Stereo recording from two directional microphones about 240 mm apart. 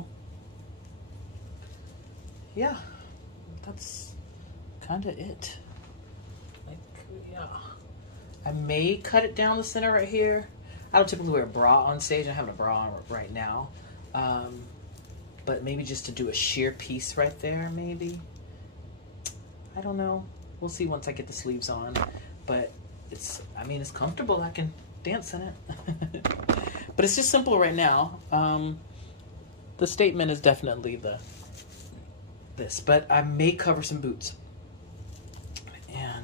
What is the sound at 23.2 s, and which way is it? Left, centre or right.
Speech, left.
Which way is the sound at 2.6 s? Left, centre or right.
Left.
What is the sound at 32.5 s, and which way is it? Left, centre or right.
Speech, left.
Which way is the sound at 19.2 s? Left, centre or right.
Left.